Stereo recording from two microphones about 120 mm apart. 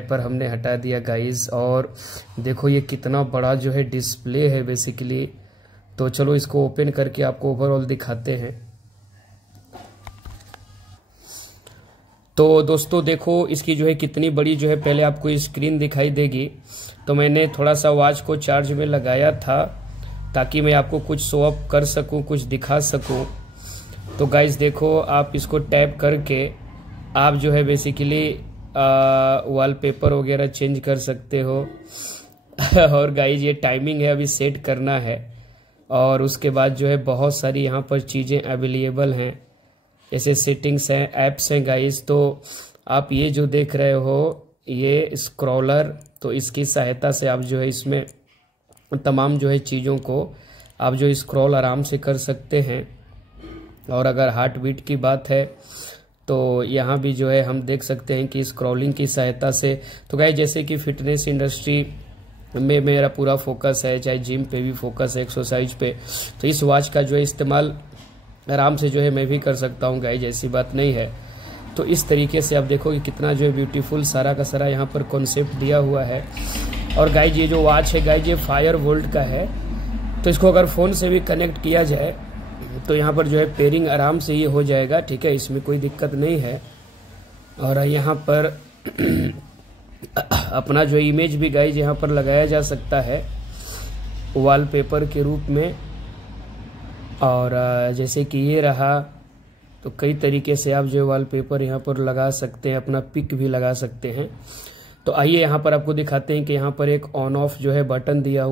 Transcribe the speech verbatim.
पर हमने हटा दिया गाइस। और देखो ये कितना बड़ा जो है डिस्प्ले है बेसिकली। तो चलो इसको ओपन करके आपको ओवरऑल दिखाते हैं। तो दोस्तों देखो इसकी जो है कितनी बड़ी जो है पहले आपको स्क्रीन दिखाई देगी। तो मैंने थोड़ा सा वॉच को चार्ज में लगाया था ताकि मैं आपको कुछ शो अप कर सकूं, कुछ दिखा सकूं। तो गाइस देखो आप इसको टैप करके आप जो है बेसिकली वॉलपेपर वगैरह चेंज कर सकते हो। और गाइस ये टाइमिंग है, अभी सेट करना है। और उसके बाद जो है बहुत सारी यहाँ पर चीज़ें अवेलेबल हैं, ऐसे सेटिंग्स हैं, ऐप्स हैं गाइस। तो आप ये जो देख रहे हो ये स्क्रॉलर, तो इसकी सहायता से आप जो है इसमें तमाम जो है चीज़ों को आप जो स्क्रॉल आराम से कर सकते हैं। और अगर हार्ट बीट की बात है तो यहाँ भी जो है हम देख सकते हैं कि स्क्रॉलिंग की सहायता से। तो गाइस जैसे कि फिटनेस इंडस्ट्री में मेरा पूरा फोकस है, चाहे जिम पे भी फोकस है, एक्सरसाइज पे, तो इस वॉच का जो है इस्तेमाल आराम से जो है मैं भी कर सकता हूँ गाइस, ऐसी बात नहीं है। तो इस तरीके से आप देखो कि कितना जो है ब्यूटीफुल सारा का सारा यहाँ पर कॉन्सेप्ट दिया हुआ है। और गाइस ये जो वॉच है गाइस ये फायर वोल्ट का है। तो इसको अगर फ़ोन से भी कनेक्ट किया जाए तो यहाँ पर जो है पेयरिंग आराम से ये हो जाएगा, ठीक है, इसमें कोई दिक्कत नहीं है। और यहाँ पर अपना जो इमेज भी गाइस यहाँ पर लगाया जा सकता है वॉलपेपर के रूप में। और जैसे कि ये रहा, तो कई तरीके से आप जो वॉलपेपर यहाँ पर लगा सकते हैं, अपना पिक भी लगा सकते हैं। तो आइए यहाँ पर आपको दिखाते हैं कि यहाँ पर एक ऑन ऑफ जो है बटन दिया हुआ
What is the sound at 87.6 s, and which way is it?
A man's voice, 45° right (ahead or behind).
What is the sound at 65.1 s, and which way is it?
Speech, 45° right (ahead or behind).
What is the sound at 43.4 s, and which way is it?
Speech, 45° right (ahead or behind).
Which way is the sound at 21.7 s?
45° right (ahead or behind).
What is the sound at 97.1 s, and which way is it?
Speech, 45° right (ahead or behind).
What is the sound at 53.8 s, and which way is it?
Speech, 45° right (ahead or behind).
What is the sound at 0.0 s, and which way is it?
Speech, 30° right (ahead or behind).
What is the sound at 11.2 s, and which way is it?
Snort, 40° right (ahead or behind).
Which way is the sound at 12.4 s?
45° right (ahead or behind).